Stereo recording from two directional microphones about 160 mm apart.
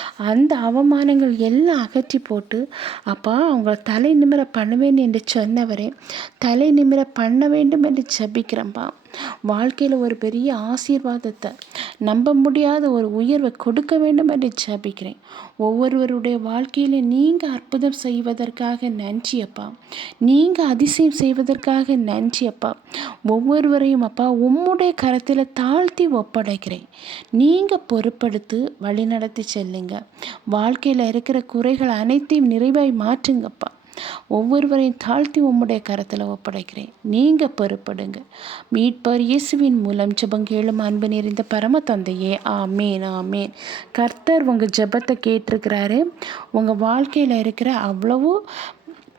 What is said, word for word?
அந்த அவமானங்கள் எல்லாம் அகற்றி போட்டு அப்பா அவங்க தலை நிமிர பண்ணுவேன் என்று சொன்னவரே தலை நிமிர பண்ண வேண்டும் என்று ஜெபிக்கிறேன்ப்பா. வாழ்க்கையில் ஒரு பெரிய ஆசீர்வாதத்தை நம்ப முடியாத ஒரு உயர்வை கொடுக்க வேண்டும் என்று ஜெபிக்கிறேன். ஒவ்வொருவருடைய வாழ்க்கையில் நீங்கள் அற்புதம் செய்வதற்காக நன்றி அப்பா. நீங்கள் அதிசயம் செய்வதற்காக நன்றி அப்பா. ஒவ்வொருவரையும் அப்பா உம்முடைய கரத்தில் தாழ்த்தி ஒப்படைக்கிறேன். நீங்கள் பொறுப்படுத்து வழி நடத்தி செல்லுங்க. வாழ்க்கையில் இருக்கிற குறைகள் அனைத்தையும் நிறைவாய் மாற்றுங்கப்பா. ஒவ்வொருவரையும் தாழ்த்தி உம்முடைய கரத்தில் ஒப்படைக்கிறேன். நீங்கள் பொறுப்படுங்க. மீட்பர் இயேசுவின் மூலம் ஜெபம் கேளும் அன்பு நிறைந்த பரம தந்தையே, ஆமேன் ஆமேன். கர்த்தர் உங்கள் ஜெபத்தை கேட்டிருக்கிறாரு. உங்கள் வாழ்க்கையில் இருக்கிற அவ்வளவு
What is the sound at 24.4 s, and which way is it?
Speech, 15° right (ahead or behind).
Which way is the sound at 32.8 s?
40° right (ahead or behind).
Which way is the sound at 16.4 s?
35° right (ahead or behind).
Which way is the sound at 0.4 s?
25° right (ahead or behind).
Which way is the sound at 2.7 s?
35° right (ahead or behind).